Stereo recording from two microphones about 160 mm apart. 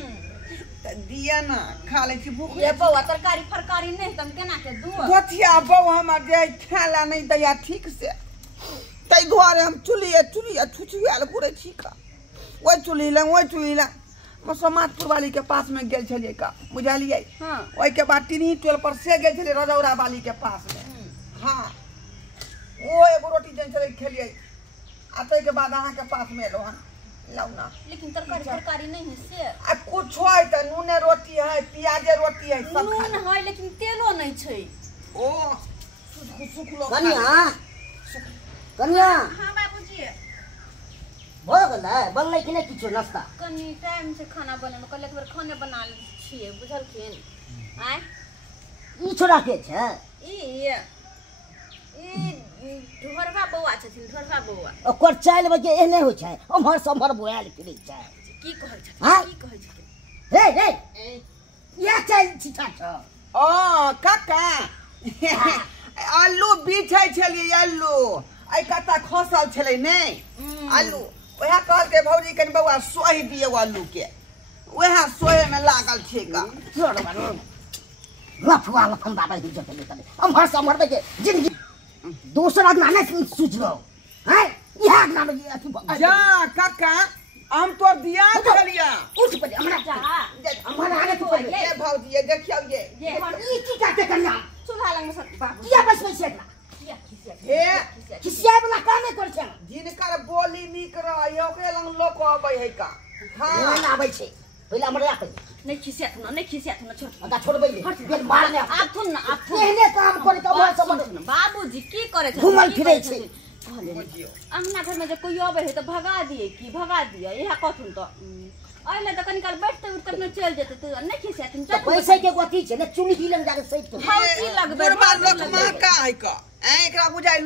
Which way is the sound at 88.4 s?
70° right (ahead or behind).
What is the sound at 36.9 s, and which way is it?
Speech, 30° right (ahead or behind).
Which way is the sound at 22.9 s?
50° right (ahead or behind).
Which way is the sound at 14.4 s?
30° right (ahead or behind).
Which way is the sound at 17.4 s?
10° right (ahead or behind).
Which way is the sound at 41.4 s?
15° right (ahead or behind).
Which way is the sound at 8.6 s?
45° right (ahead or behind).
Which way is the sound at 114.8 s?
5° right (ahead or behind).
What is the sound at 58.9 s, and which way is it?
Speech, 35° right (ahead or behind).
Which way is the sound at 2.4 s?
40° right (ahead or behind).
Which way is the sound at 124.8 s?
90° right.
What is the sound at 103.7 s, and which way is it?
Speech, 30° right (ahead or behind).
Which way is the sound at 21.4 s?
40° right (ahead or behind).